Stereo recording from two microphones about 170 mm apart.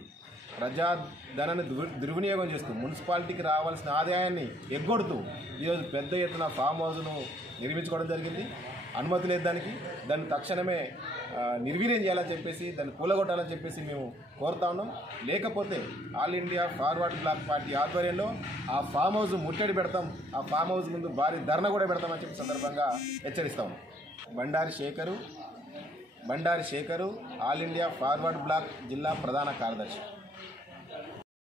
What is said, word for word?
ప్రజాధనాన్ని దుర్వినియోగం చేస్తూ మున్సిపాలిటీకి రావాల్సిన ఆదాయాన్ని ఎగ్గొడుతూ ఈరోజు పెద్ద ఎత్తున ఫామ్ హౌస్ను నిర్మించుకోవడం జరిగింది. అనుమతి లేదు దానికి. దాన్ని తక్షణమే నిర్వీర్యం చేయాలని చెప్పేసి, దాన్ని కూలగొట్టాలని చెప్పేసి మేము కోరుతా ఉన్నాం. లేకపోతే all India forward black party ఆధ్వర్యంలో ఆ ఫామ్ హౌస్ ముట్టడి పెడతాం, ఆ ఫామ్ హౌస్ ముందు భారీ ధర్నా కూడా పెడతామని చెప్పి సందర్భంగా హెచ్చరిస్తా ఉన్నాం. Bandari Shekhar Bandari Shekhar all India forward black జిల్లా ప్రధాన కార్యదర్శి.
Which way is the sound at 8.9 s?
35° right (ahead or behind).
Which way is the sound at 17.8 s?
20° right (ahead or behind).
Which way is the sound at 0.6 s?
30° right (ahead or behind).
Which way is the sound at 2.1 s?
35° right (ahead or behind).